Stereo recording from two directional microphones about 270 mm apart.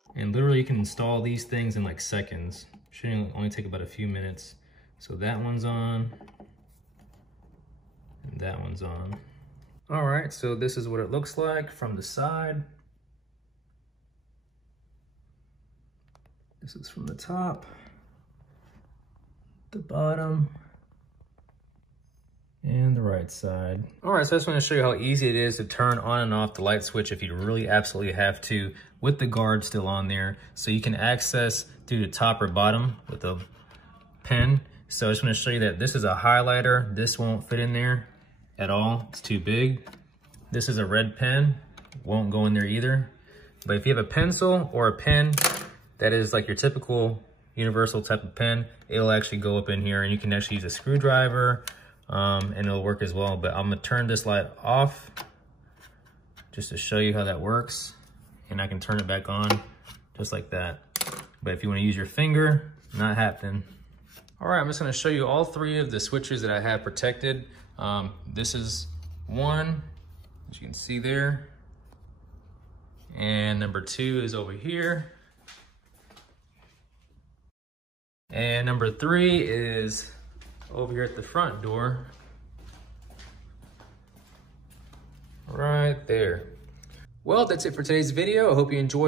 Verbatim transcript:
And literally you can install these things in like seconds. Should only take about a few minutes. So that one's on, and that one's on. All right, so this is what it looks like from the side. This is from the top, the bottom, and the right side. All right, so I just want to show you how easy it is to turn on and off the light switch if you really absolutely have to, with the guard still on there. So you can access through the top or bottom with a pen. So I just want to show you that this is a highlighter. This won't fit in there at all. It's too big. This is a red pen. Won't go in there either. But if you have a pencil or a pen that is like your typical universal type of pen, it'll actually go up in here, and you can actually use a screwdriver um, and it'll work as well. But I'm gonna turn this light off just to show you how that works. And I can turn it back on just like that. But if you wanna use your finger, not happening. All right, I'm just gonna show you all three of the switches that I have protected. Um, this is one, as you can see there. And number two is over here. And number three is over here at the front door. Right there. Well, that's it for today's video. I hope you enjoyed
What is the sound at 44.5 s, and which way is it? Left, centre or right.
Speech, centre.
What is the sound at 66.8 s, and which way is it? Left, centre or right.
Speech, centre.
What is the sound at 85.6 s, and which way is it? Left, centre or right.
A man's voice, centre.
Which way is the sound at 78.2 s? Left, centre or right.
Centre.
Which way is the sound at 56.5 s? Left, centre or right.
Centre.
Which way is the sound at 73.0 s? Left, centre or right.
Centre.